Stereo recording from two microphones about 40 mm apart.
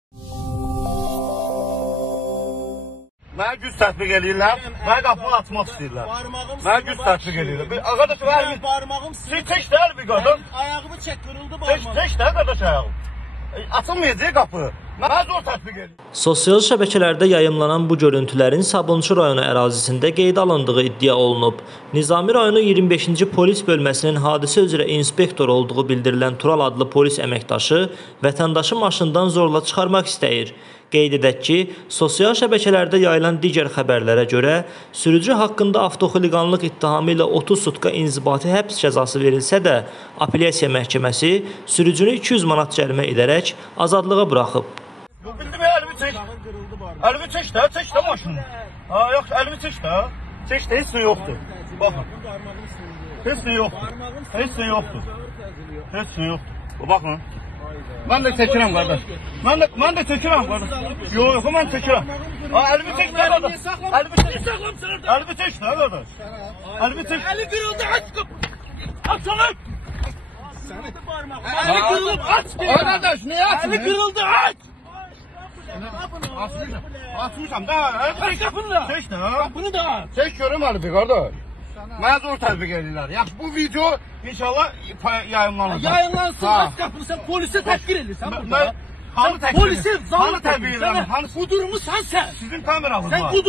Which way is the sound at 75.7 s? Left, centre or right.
Right.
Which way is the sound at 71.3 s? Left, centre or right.
Right.